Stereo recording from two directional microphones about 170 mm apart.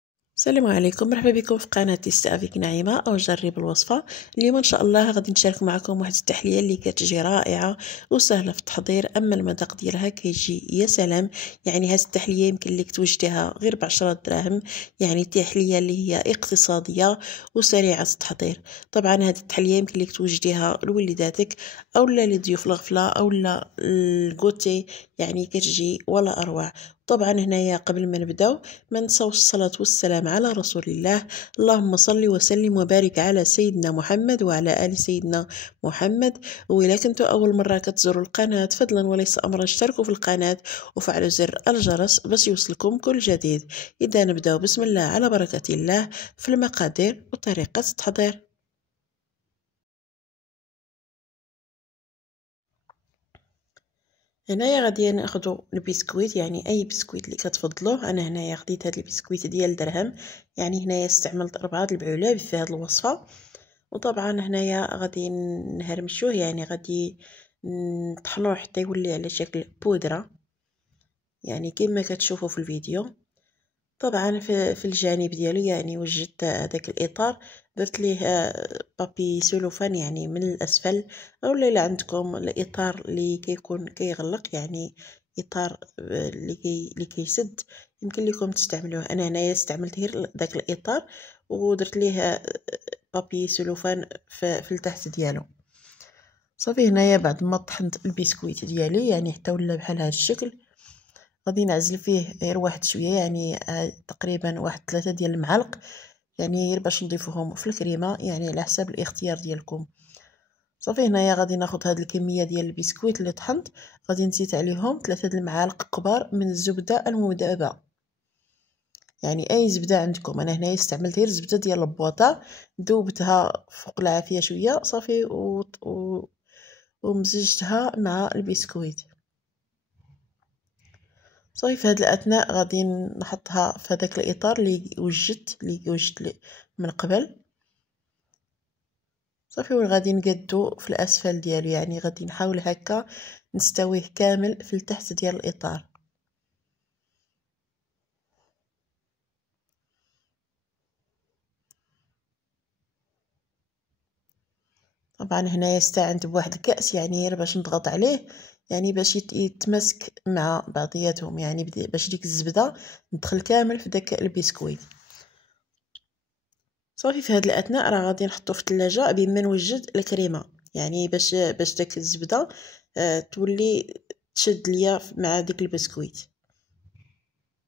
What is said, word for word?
السلام عليكم، مرحبا بكم في قناه تيست افيك نعيمه او جرب الوصفه. اليوم ان شاء الله غادي نشارك معكم واحد التحليه اللي كتجي رائعه وسهله في التحضير، اما المذاق ديالها كيجي يا سلام. يعني هذه التحليه يمكن لك توجديها غير بعشرة دراهم، يعني تحليه اللي هي اقتصاديه وسريعه التحضير. طبعا هذه التحليه يمكن لك توجديها لوليداتك او لضيوف الغفله او الكوتي، يعني كتجي ولا اروع. طبعا هنايا قبل ما نبداو ما نساوش الصلاه والسلام على رسول الله، اللهم صل وسلم وبارك على سيدنا محمد وعلى ال سيدنا محمد. وإلا كنتوا اول مره كتزوروا القناه فضلا وليس امرا اشتركوا في القناه وفعلوا زر الجرس باش يوصلكم كل جديد. اذا نبداو بسم الله على بركه الله في المقادير وطريقه التحضير. هنايا غادي ناخذوا البسكويت، يعني اي بسكويت اللي كتفضلوه. انا هنايا خديت هذا البسكويت ديال درهم، يعني هنايا استعملت اربعه البعولاب في هذه الوصفه. وطبعا هنايا غادي نهرمشوه، يعني غادي نطحنوه حتى يولي على شكل بودره، يعني كما كتشوفوا في الفيديو. طبعا في الجانب ديالو يعني وجدت هذاك الاطار، درت ليه بابي سلوفان يعني من الاسفل، او الا عندكم الاطار اللي كيكون كيغلق، يعني اطار اللي كي اللي كيسد يمكن لكم تستعملوه. انا هنايا استعملت غير داك الاطار ودرت ليه بابي سلوفان في, في التحت ديالو. صافي هنايا بعد ما طحنت البسكويت ديالي يعني حتى ولا بحال هذا الشكل، غادي نعزل فيه غير واحد شويه، يعني تقريبا واحد ثلاثة ديال المعالق، يعني غير باش نضيفوهم في الكريمه، يعني على حسب الاختيار ديالكم. صافي هنايا غادي ناخذ هذه الكميه ديال البسكويت اللي طحنت، غادي نزيد عليهم ثلاثة د المعالق كبار من الزبده المذابه، يعني اي زبده عندكم. انا هنايا استعملت غير الزبده ديال البوطه، ذوبتها فوق العافيه شويه صافي و... و... ومزجتها مع البسكويت. صافي في هذا الاثناء غادي نحطها في هذاك الاطار اللي وجدت اللي وجدت من قبل. صافي وغادي نقادو في الاسفل ديالو، يعني غادي نحاول هكا نستويه كامل في التحت ديال الاطار. طبعا هنايا استعنت بواحد الكاس، يعني غير باش نضغط عليه، يعني باش يتمسك مع بعضياتهم، يعني باش ديك الزبده تدخل كامل في داك البسكويت. صافي في هذا الاثناء راه غادي نحطو في الثلاجه بما نوجد الكريمه، يعني باش باش داك الزبده آه تولي تشد ليا مع ديك البسكويت.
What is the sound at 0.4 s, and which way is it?
Speech, 55° left (ahead or behind).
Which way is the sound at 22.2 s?
50° left (ahead or behind).